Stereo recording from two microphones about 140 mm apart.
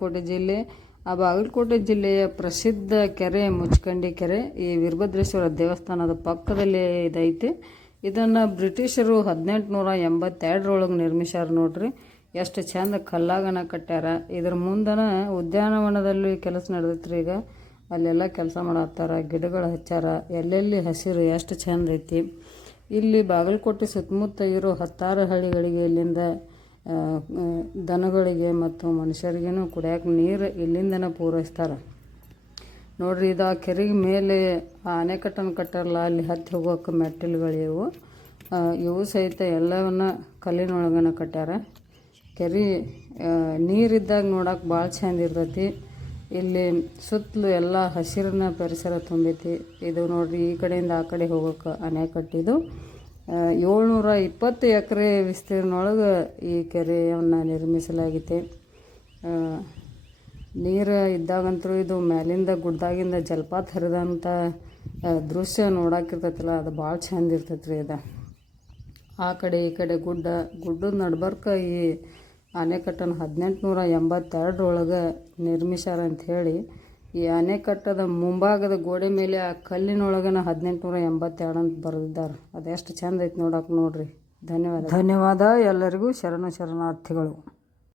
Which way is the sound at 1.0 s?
30° left (ahead or behind).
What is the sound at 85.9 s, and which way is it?
Speech, 20° left (ahead or behind).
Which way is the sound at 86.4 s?
25° left (ahead or behind).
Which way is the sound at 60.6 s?
25° left (ahead or behind).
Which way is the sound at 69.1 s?
30° left (ahead or behind).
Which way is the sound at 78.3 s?
20° left (ahead or behind).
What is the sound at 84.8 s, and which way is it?
Speech, 5° left (ahead or behind).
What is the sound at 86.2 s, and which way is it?
Speech, 5° left (ahead or behind).